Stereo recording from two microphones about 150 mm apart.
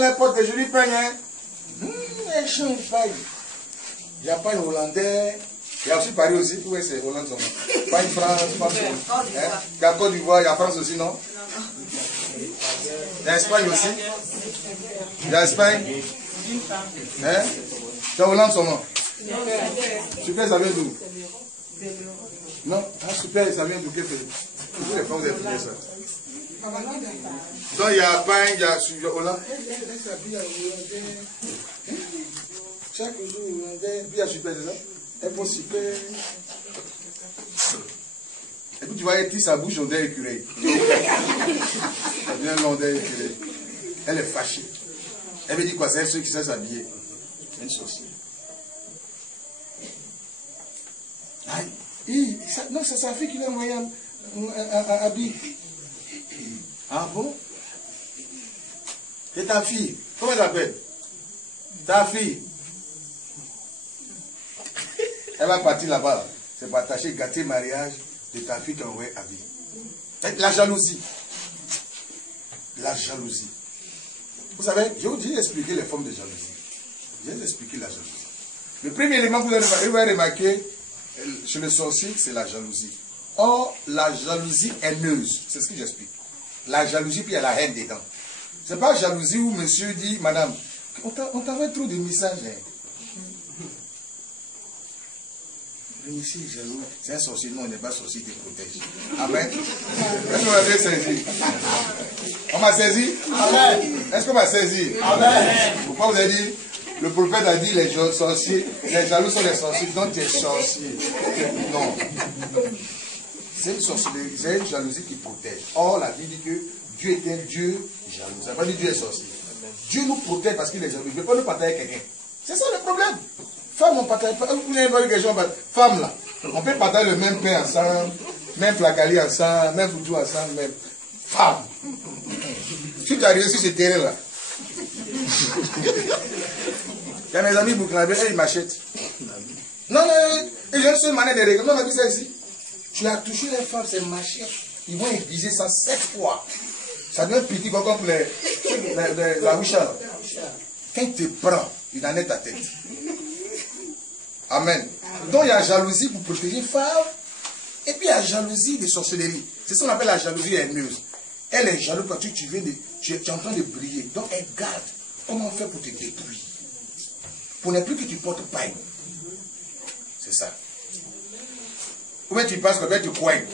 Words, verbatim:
N'importe je dis pas rien. Un chien paille. Japan, hollandais. Il y a aussi Paris aussi. Où est-ce que c'est Hollande? Pas une France, pas hein? Il y a Côte d'Ivoire, il y a France aussi, non? Il y a Espagne aussi. Il y a Espagne. Hein? C'est Hollande seulement. Super, ça vient d'où? Non? Ah, super, ça vient d'où? Quel pays? Vous les femmes, vous avez fini ça. Donc il y a Espagne, il y a Hollande. Chaque jour, il y a super, c'est ça? Elle faut super. Et puis tu vas être sa bouche, on est écureuil. Elle vient long d'écureuil. Elle est fâchée. Elle veut dire quoi? C'est ceux qui savent s'habiller. Une sorcière. Aïe. Non, c'est sa fille qui l'a envoyé un habit. Ah bon? C'est ta fille. Comment elle s'appelle? Ta fille. Elle va partir là-bas. Là. C'est pour attacher, gâter le mariage de ta fille qui a envoyé habit. La jalousie. La jalousie. Vous savez, je vous dis expliquer les formes de jalousie. Je vais vous expliquer la jalousie. Le premier élément que vous allez remarquer chez le sorcier, c'est la jalousie. Or, la jalousie haineuse, c'est ce que j'explique. La jalousie, puis il y a la haine dedans. Ce n'est pas jalousie où monsieur dit, madame, on t'envoie trop de messages. Hein. Le monsieur est jaloux, c'est un sorcier, non, on n'est pas sorcier, il te protège. Amen. Est-ce qu'on m'a saisi? On m'a saisi? Amen. Est-ce qu'on m'a saisi? Amen. Pourquoi vous avez dit? Le prophète a dit les sorciers, les jaloux sont les sorciers, donc tu es sorcier. Non. C'est une sorcellerie, c'est une jalousie qui protège. Or, la Bible dit que Dieu est un Dieu jaloux. Ça ne veut pas dire Dieu est sorcier. Dieu nous protège parce qu'il est jaloux. Il ne veut pas nous partager avec quelqu'un. C'est ça le problème. Femme, on partage pas. Vous n'avez pas vu quelque chose. Femme, là, on peut partager le même pain ensemble, même placali ensemble, même foutu ensemble, même. Femme. Si tu arrives sur ce terrain-là, il y a mes amis burkinabés, ils m'achètent. Non, non, et j'ai une seule manière de régler. Non, on a vu ça ici. Tu as touché les femmes, c'est marché. Ils vont aiguiser ça sept fois. Ça devient petit comme les, les, les, la Wisha. Quand il te prend, il en est ta tête. Amen. Donc il y a jalousie pour protéger les femmes. Et puis il y a jalousie de sorcellerie. C'est ce qu'on appelle la jalousie haineuse. Elle est jalouse parce que tu, viens de, tu es en train de briller. Donc elle garde comment faire pour te détruire. Pour ne plus que tu portes paille. C'est ça. Ou bien tu passes, ou bien tu crois.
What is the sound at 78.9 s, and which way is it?
A man's voice, centre (ahead or behind).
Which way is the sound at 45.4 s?
Centre (ahead or behind).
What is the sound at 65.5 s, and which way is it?
A man's voice, centre (ahead or behind).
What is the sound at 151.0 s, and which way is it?
A man's voice, centre (ahead or behind).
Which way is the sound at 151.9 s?
Centre (ahead or behind).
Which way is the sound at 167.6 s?
Centre (ahead or behind).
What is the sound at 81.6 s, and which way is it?
A man's voice, centre (ahead or behind).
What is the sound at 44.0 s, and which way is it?
A man's voice, centre (ahead or behind).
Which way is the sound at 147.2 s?
Centre (ahead or behind).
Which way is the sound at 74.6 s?
Centre (ahead or behind).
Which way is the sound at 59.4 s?
Centre (ahead or behind).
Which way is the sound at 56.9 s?
Centre (ahead or behind).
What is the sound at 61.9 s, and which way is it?
A man's voice, 5° left (ahead or behind).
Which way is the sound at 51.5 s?
5° left (ahead or behind).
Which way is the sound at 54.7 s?
Centre (ahead or behind).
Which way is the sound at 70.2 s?
5° left (ahead or behind).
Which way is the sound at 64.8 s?
25° left (ahead or behind).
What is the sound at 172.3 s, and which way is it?
Speech, centre (ahead or behind).